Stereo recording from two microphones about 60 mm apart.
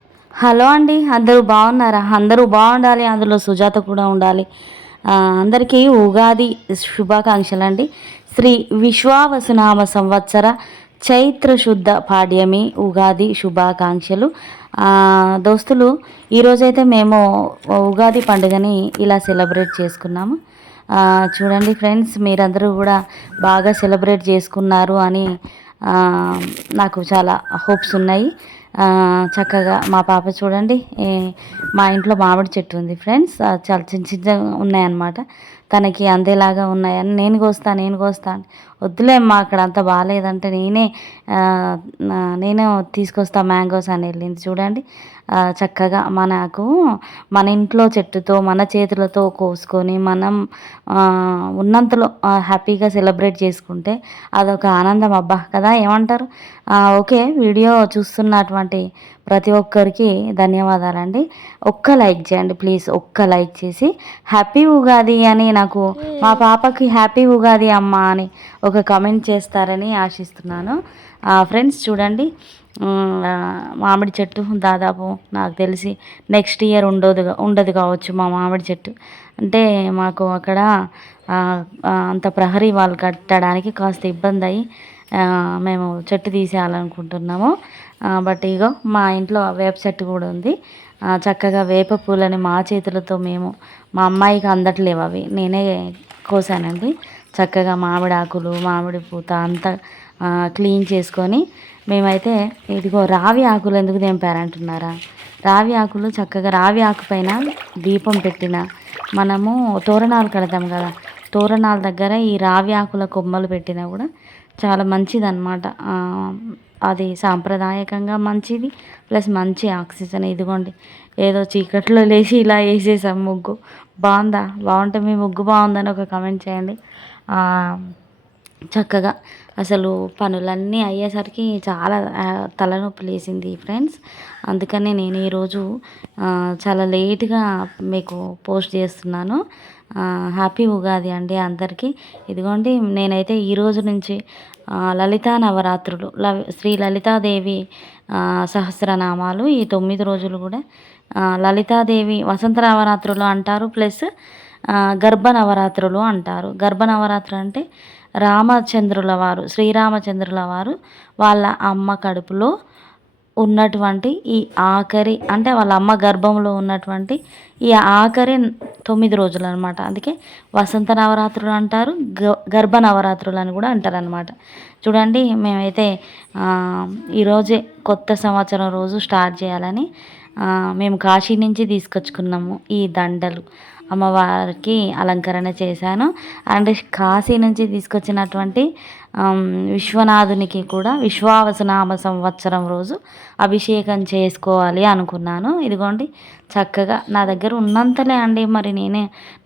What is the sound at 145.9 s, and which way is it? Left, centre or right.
Speech, centre.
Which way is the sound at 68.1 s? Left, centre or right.
Right.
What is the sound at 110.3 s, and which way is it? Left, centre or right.
Speech, right.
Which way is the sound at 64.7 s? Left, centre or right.
Right.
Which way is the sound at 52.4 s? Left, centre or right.
Right.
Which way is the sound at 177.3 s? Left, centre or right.
Right.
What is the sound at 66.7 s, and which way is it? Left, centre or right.
A woman's voice, right.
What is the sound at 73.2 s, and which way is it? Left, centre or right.
Speech, right.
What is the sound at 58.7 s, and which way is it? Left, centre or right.
A woman's voice, right.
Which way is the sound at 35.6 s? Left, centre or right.
Right.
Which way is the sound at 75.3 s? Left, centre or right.
Right.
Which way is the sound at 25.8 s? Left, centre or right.
Right.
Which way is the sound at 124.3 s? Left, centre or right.
Right.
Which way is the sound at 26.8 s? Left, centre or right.
Right.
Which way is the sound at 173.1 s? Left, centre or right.
Right.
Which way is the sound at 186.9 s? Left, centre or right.
Right.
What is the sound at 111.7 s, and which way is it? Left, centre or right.
Speech, right.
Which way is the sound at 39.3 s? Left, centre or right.
Right.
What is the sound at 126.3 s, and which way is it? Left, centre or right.
A woman's voice, right.